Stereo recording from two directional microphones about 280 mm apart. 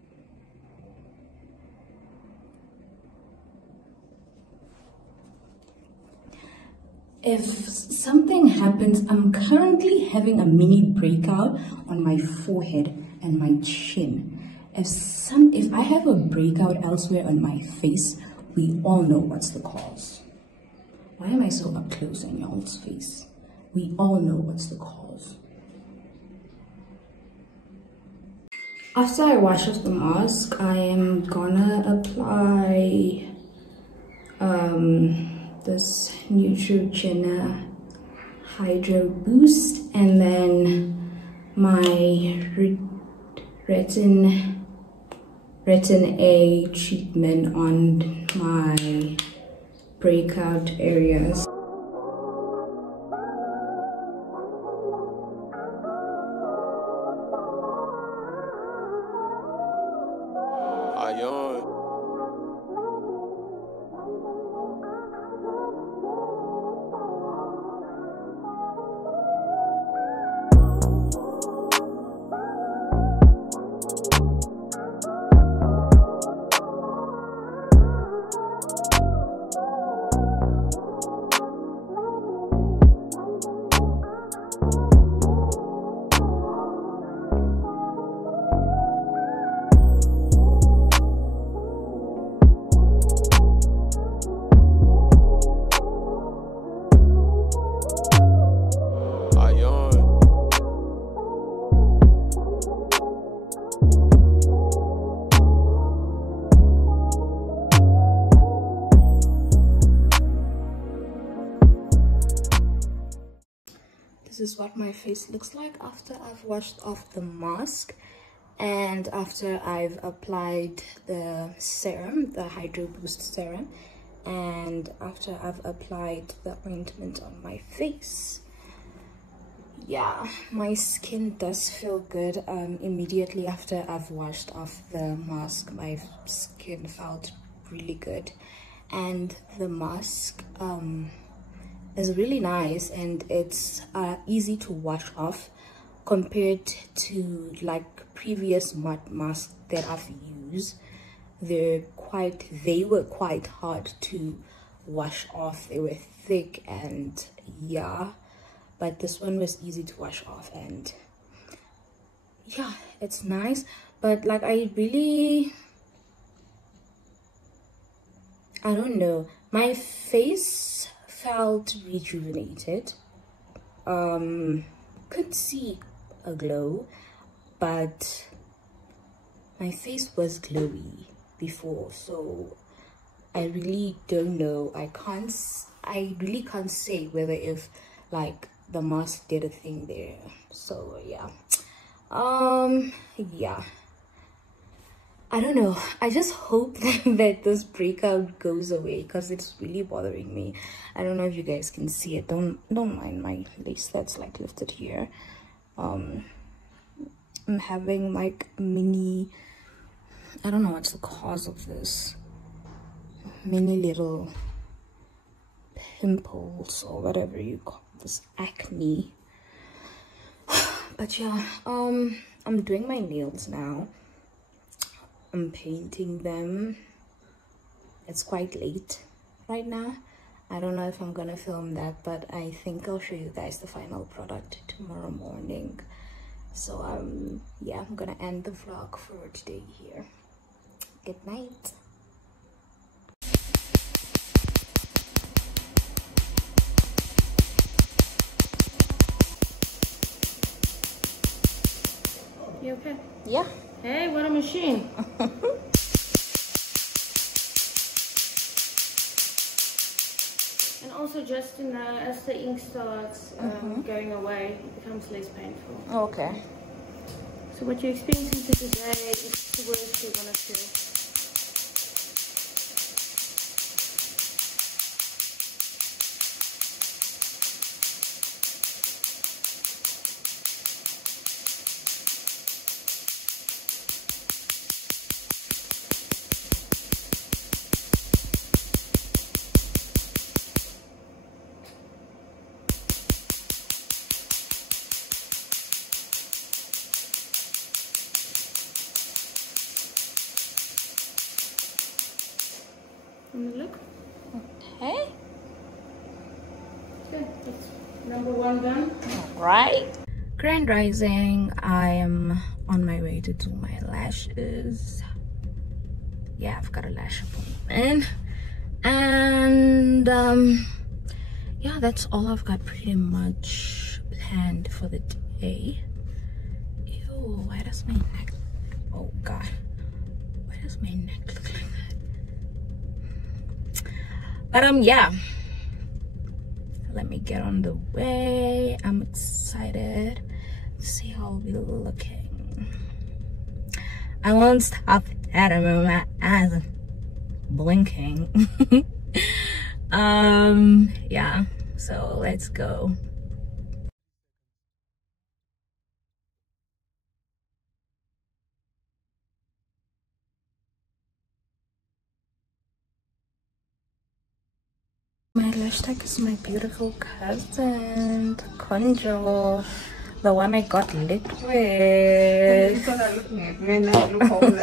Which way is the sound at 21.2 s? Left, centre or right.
Centre.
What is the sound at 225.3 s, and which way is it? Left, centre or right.
A woman's voice, centre.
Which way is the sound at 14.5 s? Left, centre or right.
Centre.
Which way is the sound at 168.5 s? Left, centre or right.
Centre.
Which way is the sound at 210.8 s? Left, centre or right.
Centre.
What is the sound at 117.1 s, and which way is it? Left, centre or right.
Speech, centre.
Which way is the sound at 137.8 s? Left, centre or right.
Centre.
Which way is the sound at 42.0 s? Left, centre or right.
Left.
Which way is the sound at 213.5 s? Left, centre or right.
Centre.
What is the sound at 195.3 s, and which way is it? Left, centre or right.
Speech, centre.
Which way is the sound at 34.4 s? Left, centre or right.
Centre.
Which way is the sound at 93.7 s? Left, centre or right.
Centre.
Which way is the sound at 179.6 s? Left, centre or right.
Centre.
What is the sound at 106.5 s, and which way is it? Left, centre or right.
Music, centre.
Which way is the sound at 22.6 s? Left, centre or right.
Centre.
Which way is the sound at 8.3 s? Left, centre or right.
Centre.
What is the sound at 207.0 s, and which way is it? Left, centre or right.
Speech, right.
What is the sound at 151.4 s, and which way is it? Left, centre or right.
A woman's voice, centre.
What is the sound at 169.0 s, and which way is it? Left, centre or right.
A woman's voice, centre.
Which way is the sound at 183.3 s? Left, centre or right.
Centre.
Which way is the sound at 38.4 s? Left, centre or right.
Centre.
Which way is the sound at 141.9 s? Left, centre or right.
Centre.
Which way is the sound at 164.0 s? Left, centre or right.
Centre.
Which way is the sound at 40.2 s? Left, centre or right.
Centre.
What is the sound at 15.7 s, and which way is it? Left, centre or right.
A man's voice, centre.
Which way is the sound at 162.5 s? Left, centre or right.
Centre.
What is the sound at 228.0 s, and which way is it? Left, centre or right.
A woman's voice, centre.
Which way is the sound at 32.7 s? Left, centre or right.
Centre.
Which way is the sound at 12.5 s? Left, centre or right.
Centre.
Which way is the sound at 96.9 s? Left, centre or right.
Centre.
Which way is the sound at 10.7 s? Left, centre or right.
Centre.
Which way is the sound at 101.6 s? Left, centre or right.
Centre.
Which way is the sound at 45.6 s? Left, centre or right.
Centre.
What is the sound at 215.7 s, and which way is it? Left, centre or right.
Speech, centre.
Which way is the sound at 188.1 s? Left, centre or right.
Centre.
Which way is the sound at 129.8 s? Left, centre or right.
Centre.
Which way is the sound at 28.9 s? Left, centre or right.
Centre.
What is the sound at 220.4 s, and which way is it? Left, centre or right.
A woman's voice, centre.